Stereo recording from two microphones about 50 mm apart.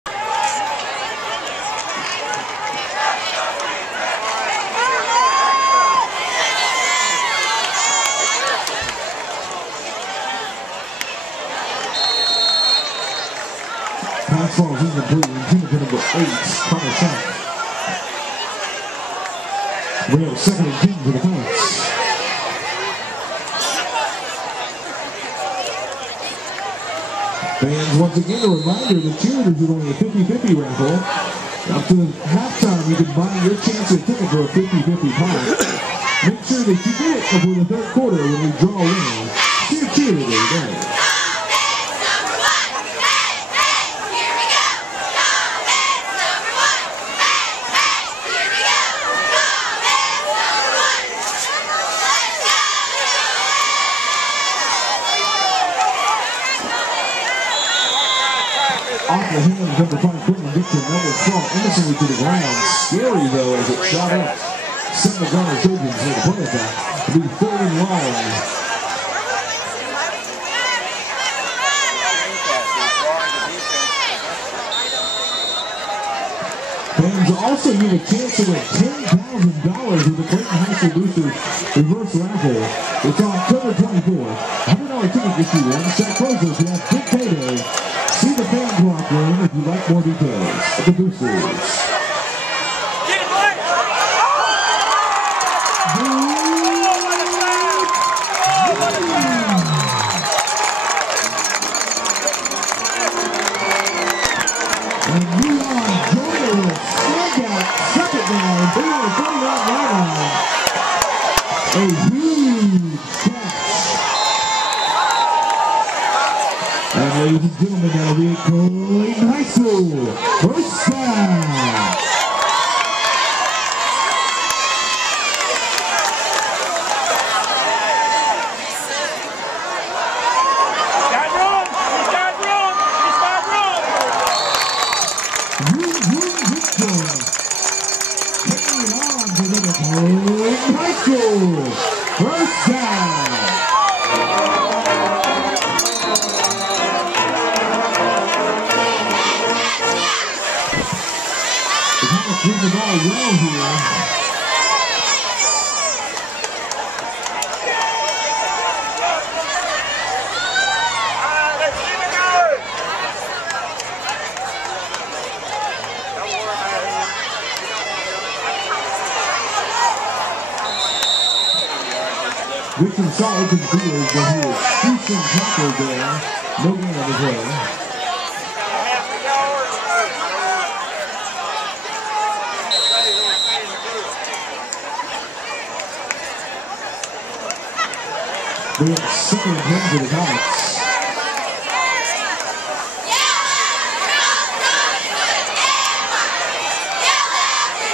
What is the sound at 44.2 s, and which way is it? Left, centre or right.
Crowd, centre.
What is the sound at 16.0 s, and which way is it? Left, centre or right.
Speech, centre.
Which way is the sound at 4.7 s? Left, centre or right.
Right.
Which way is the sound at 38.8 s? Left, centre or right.
Centre.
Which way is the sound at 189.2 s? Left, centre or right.
Right.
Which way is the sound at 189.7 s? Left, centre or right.
Centre.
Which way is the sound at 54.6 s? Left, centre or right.
Left.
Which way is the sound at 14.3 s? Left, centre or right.
Centre.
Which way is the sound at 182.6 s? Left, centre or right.
Centre.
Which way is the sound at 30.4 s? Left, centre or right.
Centre.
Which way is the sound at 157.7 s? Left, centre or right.
Left.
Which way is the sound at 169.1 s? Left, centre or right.
Right.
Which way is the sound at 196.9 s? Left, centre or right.
Centre.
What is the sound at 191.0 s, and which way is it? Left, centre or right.
Run, right.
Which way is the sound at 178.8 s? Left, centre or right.
Right.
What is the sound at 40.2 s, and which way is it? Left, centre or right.
Battle cry, centre.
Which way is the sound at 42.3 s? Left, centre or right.
Centre.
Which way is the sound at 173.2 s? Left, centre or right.
Right.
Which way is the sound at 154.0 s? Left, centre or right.
Right.